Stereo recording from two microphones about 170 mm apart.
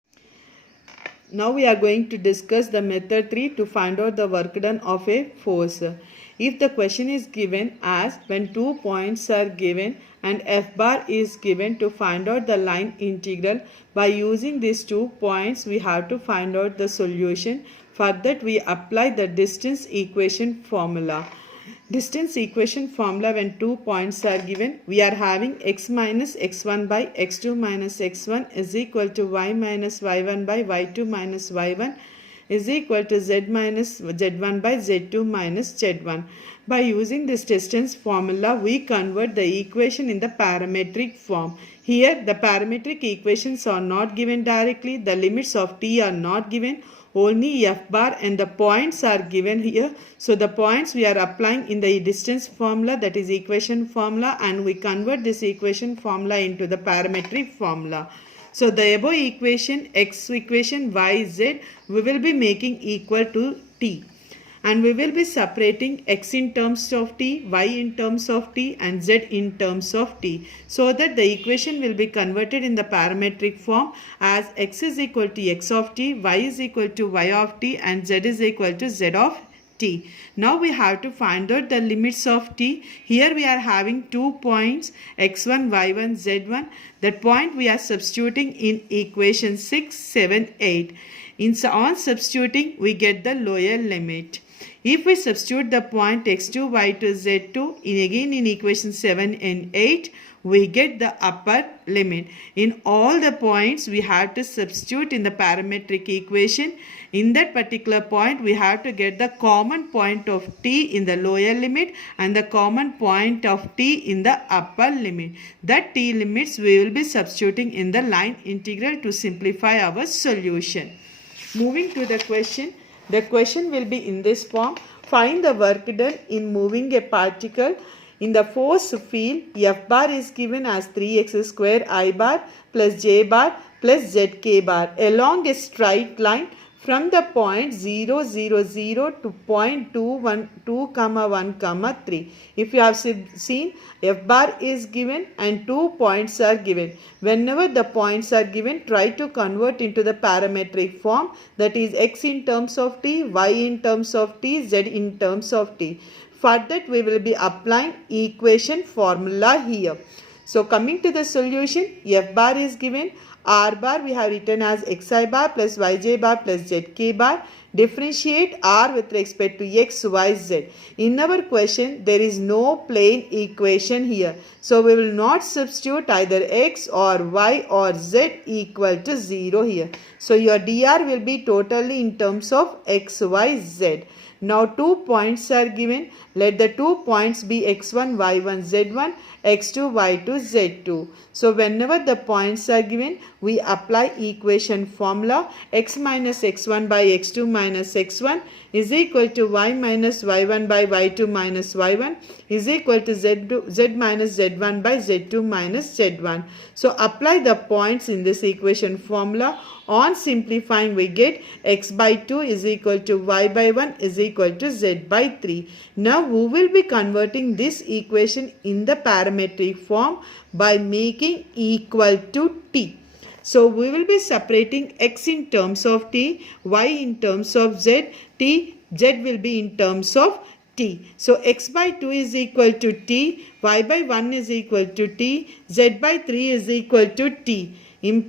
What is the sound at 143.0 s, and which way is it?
Speech, 30° left (ahead or behind).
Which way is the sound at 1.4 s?
40° left (ahead or behind).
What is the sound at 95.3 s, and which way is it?
A woman's voice, 50° left (ahead or behind).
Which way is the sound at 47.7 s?
40° left (ahead or behind).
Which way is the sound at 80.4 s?
50° left (ahead or behind).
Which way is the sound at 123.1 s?
35° left (ahead or behind).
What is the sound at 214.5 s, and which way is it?
A woman's voice, 25° left (ahead or behind).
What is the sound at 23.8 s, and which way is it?
A woman's voice, 40° left (ahead or behind).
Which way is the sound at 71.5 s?
45° left (ahead or behind).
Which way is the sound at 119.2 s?
55° left (ahead or behind).